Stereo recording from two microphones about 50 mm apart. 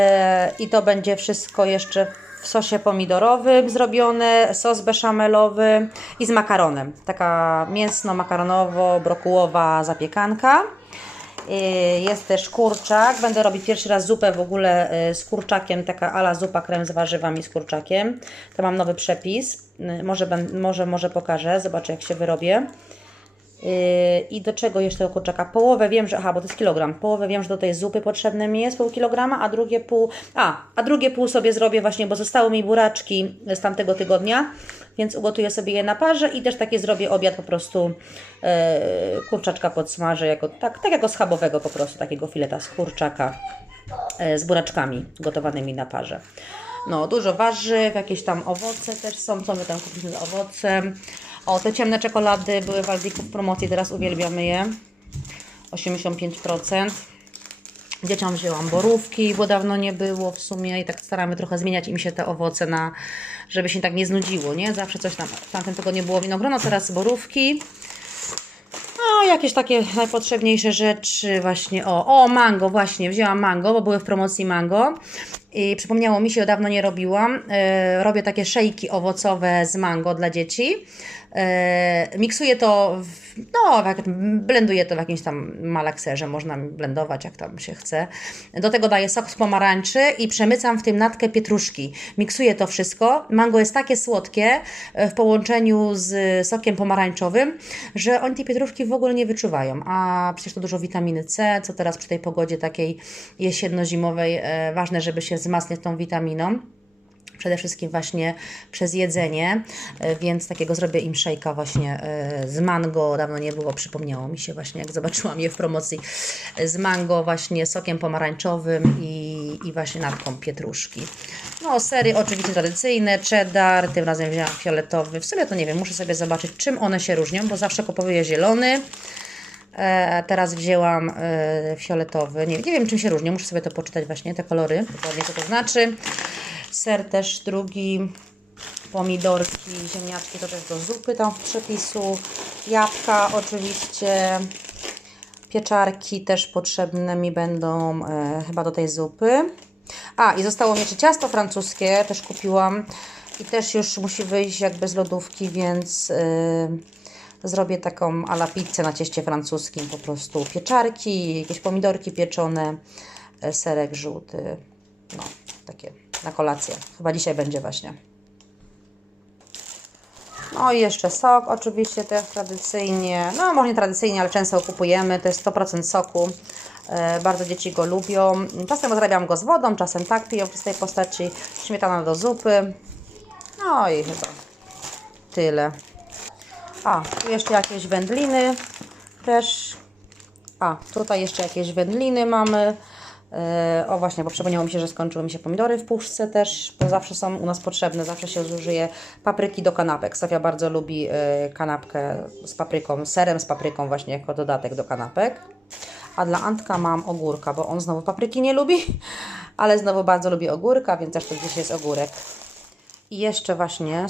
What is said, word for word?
I to będzie wszystko jeszcze w sosie pomidorowym zrobione, sos beszamelowy i z makaronem. Taka mięsno-makaronowo-brokułowa zapiekanka. Jest też kurczak. Będę robić pierwszy raz zupę w ogóle z kurczakiem, taka ala zupa krem z warzywami z kurczakiem. To mam nowy przepis. Może, może, może pokażę, zobaczę jak się wyrobię. I do czego jeszcze tego kurczaka? Połowę wiem, że... Aha, bo to jest kilogram. Połowę wiem, że do tej zupy potrzebne mi jest pół kilograma, a drugie pół... A, a drugie pół sobie zrobię właśnie, bo zostały mi buraczki z tamtego tygodnia, więc ugotuję sobie je na parze i też takie zrobię obiad po prostu e, kurczaczka podsmażę, jako, tak, tak jako schabowego po prostu, takiego fileta z kurczaka e, z buraczkami gotowanymi na parze. No, dużo warzyw, jakieś tam owoce też są, co my tam kupiliśmy z owocem. O, te ciemne czekolady były w Aldiku w promocji, teraz uwielbiamy je. osiemdziesiąt pięć procent. Dzieciom wzięłam borówki, bo dawno nie było w sumie i tak staramy trochę zmieniać im się te owoce, na, żeby się tak nie znudziło, nie? Zawsze coś tam, w tamtym tygodniu było winogrono, teraz borówki. No, jakieś takie najpotrzebniejsze rzeczy właśnie, o, o, mango właśnie, wzięłam mango, bo były w promocji mango. I przypomniało mi się, dawno nie robiłam, yy, robię takie szejki owocowe z mango dla dzieci. Yy, miksuję to, w, no, blenduję to w jakimś tam malakserze, można blendować jak tam się chce. Do tego daję sok z pomarańczy i przemycam w tym natkę pietruszki. Miksuję to wszystko. Mango jest takie słodkie w połączeniu z sokiem pomarańczowym, że oni tej pietruszki w ogóle nie wyczuwają. A przecież to dużo witaminy C, co teraz przy tej pogodzie takiej jesienno-zimowej yy, ważne, żeby się wzmacniać tą witaminą. Przede wszystkim właśnie przez jedzenie, więc takiego zrobię im szejka właśnie z mango, dawno nie było, przypomniało mi się właśnie, jak zobaczyłam je w promocji, z mango właśnie, sokiem pomarańczowym i, i właśnie natką pietruszki. No, sery oczywiście tradycyjne, cheddar, tym razem wzięłam fioletowy, w sumie to nie wiem, muszę sobie zobaczyć, czym one się różnią, bo zawsze kupuję zielony. E, teraz wzięłam e, fioletowy, nie, nie wiem czym się różni, muszę sobie to poczytać właśnie, te kolory, dokładnie co to znaczy. Ser też drugi, pomidorki, ziemniaczki to też do zupy tam w przepisu, jabłka oczywiście, pieczarki też potrzebne mi będą e, chyba do tej zupy. A i zostało mi jeszcze ciasto francuskie, też kupiłam i też już musi wyjść jakby z lodówki, więc... E, zrobię taką a la pizzę na cieście francuskim, po prostu pieczarki, jakieś pomidorki pieczone, serek żółty, no takie na kolację, chyba dzisiaj będzie właśnie. No i jeszcze sok oczywiście też tradycyjnie, no może nie tradycyjnie, ale często kupujemy, to jest sto procent soku, e, bardzo dzieci go lubią, czasem odrabiam go z wodą, czasem tak piją w tej postaci, śmietana do zupy, no i chyba tyle. A, tu jeszcze jakieś wędliny też. A, tutaj jeszcze jakieś wędliny mamy. Yy, o właśnie, bo przypomniało mi się, że skończyły mi się pomidory w puszce też, bo zawsze są u nas potrzebne, zawsze się zużyje papryki do kanapek. Sofia bardzo lubi yy, kanapkę z papryką, serem z papryką właśnie jako dodatek do kanapek. A dla Antka mam ogórka, bo on znowu papryki nie lubi, ale znowu bardzo lubi ogórka, więc też to gdzieś jest ogórek. I jeszcze właśnie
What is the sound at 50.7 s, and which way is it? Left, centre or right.
Speech, centre.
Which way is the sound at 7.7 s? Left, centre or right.
Right.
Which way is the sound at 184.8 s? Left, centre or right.
Centre.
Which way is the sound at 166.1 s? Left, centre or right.
Centre.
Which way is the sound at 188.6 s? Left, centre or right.
Centre.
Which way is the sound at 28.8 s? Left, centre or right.
Centre.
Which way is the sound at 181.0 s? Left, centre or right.
Centre.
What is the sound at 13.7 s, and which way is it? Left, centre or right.
A man's voice, centre.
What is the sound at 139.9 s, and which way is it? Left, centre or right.
Speech, centre.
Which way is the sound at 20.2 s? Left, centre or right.
Centre.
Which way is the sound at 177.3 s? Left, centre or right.
Centre.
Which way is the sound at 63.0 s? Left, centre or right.
Right.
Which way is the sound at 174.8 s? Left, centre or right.
Centre.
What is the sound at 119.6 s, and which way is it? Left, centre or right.
Speech, centre.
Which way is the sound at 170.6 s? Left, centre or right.
Centre.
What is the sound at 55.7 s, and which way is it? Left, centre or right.
Speech, centre.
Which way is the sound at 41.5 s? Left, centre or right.
Centre.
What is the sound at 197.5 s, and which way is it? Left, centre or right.
A woman's voice, centre.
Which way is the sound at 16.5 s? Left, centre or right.
Centre.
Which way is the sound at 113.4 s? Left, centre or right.
Centre.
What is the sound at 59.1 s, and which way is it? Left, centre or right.
Speech, centre.